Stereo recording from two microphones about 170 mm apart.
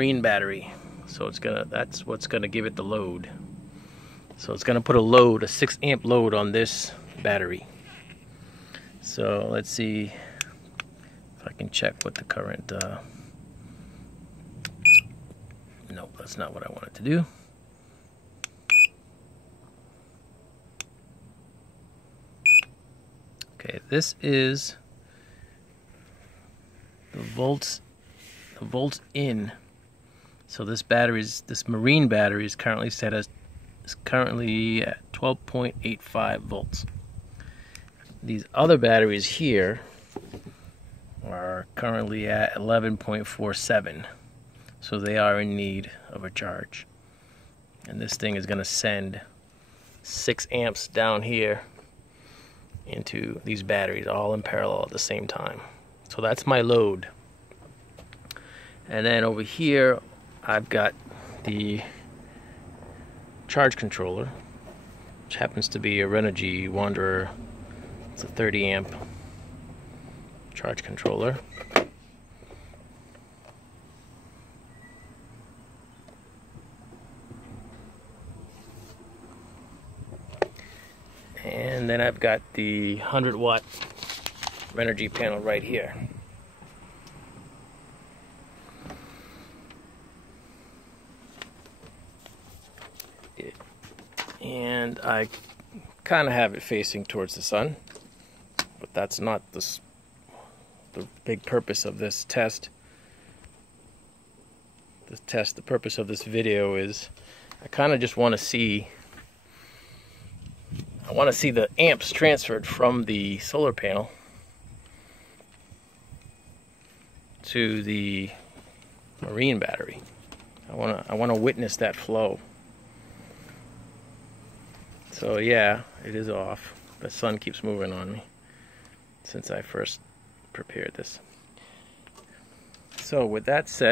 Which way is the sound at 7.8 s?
10° right (ahead or behind).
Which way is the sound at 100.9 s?
10° right (ahead or behind).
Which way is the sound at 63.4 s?
5° right (ahead or behind).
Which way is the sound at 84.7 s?
5° right (ahead or behind).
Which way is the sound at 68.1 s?
5° right (ahead or behind).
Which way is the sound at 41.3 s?
5° left (ahead or behind).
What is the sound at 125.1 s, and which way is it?
Speech, 5° right (ahead or behind).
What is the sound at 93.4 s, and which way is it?
Speech, 25° right (ahead or behind).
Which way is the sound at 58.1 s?
5° right (ahead or behind).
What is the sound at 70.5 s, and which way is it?
Speech, 5° right (ahead or behind).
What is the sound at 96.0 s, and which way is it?
Speech, 5° right (ahead or behind).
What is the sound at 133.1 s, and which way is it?
Speech, 15° right (ahead or behind).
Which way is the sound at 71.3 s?
15° right (ahead or behind).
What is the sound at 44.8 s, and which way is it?
Speech, centre (ahead or behind).